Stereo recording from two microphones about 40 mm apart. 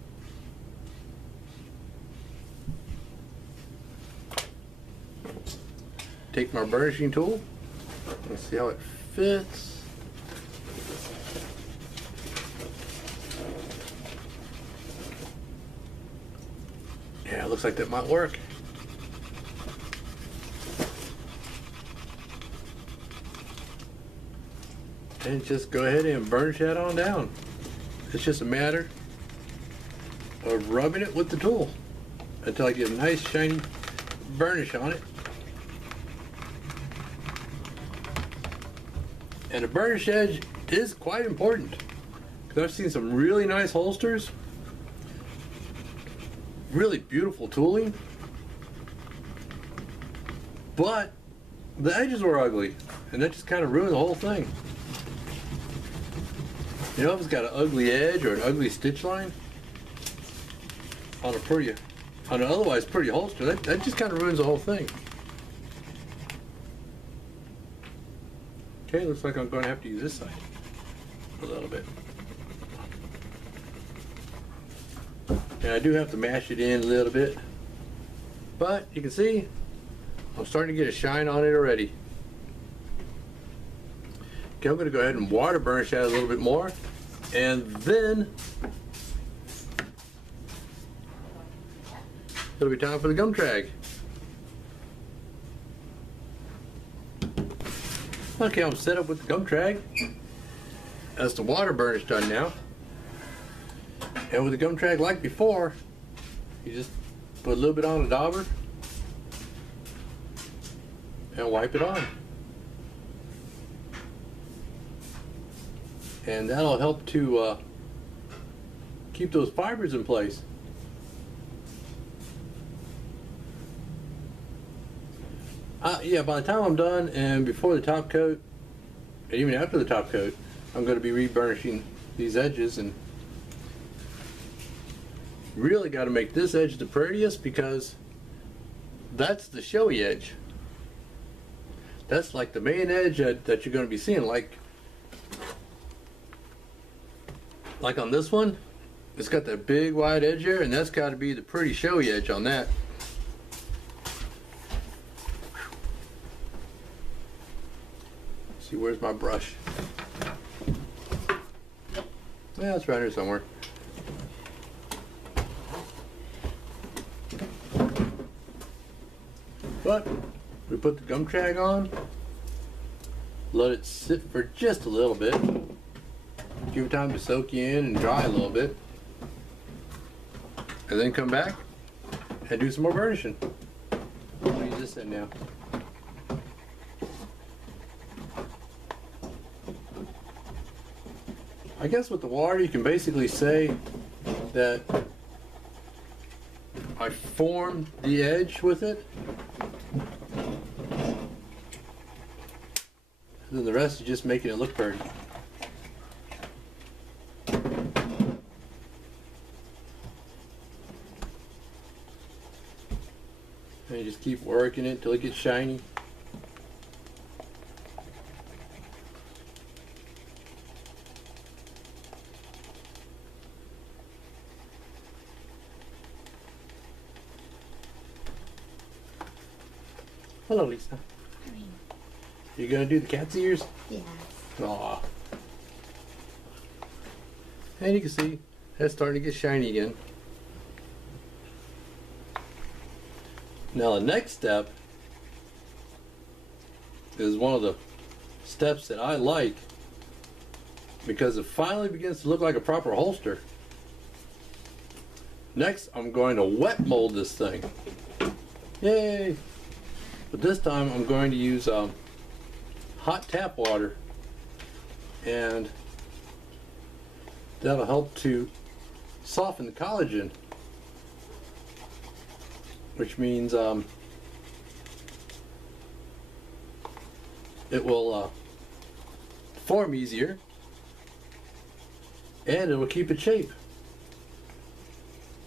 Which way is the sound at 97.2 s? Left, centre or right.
Centre.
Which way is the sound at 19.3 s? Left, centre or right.
Centre.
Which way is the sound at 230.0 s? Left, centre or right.
Centre.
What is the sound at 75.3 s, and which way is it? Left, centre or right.
Speech, centre.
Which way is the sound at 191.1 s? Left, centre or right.
Centre.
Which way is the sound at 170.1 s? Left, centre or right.
Centre.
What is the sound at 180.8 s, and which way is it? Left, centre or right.
Drawer open or close, centre.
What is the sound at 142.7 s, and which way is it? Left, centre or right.
Speech, centre.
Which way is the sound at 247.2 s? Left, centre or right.
Centre.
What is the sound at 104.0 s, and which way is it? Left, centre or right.
Speech, centre.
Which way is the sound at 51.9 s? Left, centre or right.
Centre.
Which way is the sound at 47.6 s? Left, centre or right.
Centre.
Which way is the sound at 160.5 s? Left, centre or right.
Centre.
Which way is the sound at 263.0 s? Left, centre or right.
Centre.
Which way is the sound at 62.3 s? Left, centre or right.
Centre.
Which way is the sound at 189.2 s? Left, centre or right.
Centre.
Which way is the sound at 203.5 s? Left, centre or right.
Centre.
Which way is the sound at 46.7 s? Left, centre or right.
Centre.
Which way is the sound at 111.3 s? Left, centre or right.
Centre.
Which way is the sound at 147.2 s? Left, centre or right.
Centre.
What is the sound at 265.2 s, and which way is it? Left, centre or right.
Speech, centre.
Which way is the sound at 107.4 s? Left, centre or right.
Centre.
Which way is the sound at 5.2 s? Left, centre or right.
Centre.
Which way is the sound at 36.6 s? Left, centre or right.
Centre.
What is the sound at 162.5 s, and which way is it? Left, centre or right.
Speech, centre.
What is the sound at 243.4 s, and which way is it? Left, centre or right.
Speech, centre.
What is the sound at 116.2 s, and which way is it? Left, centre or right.
Speech, centre.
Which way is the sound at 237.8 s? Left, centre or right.
Centre.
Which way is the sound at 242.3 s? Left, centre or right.
Centre.